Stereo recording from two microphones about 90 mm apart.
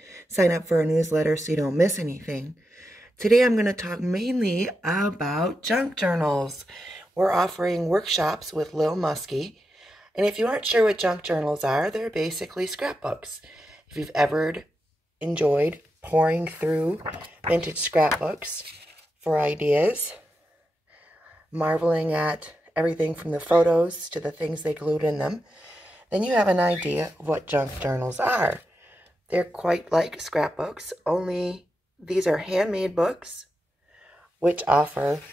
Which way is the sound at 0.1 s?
35° right (ahead or behind).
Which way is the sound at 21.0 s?
15° right (ahead or behind).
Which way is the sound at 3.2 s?
Centre (ahead or behind).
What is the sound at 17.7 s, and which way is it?
Speech, 15° right (ahead or behind).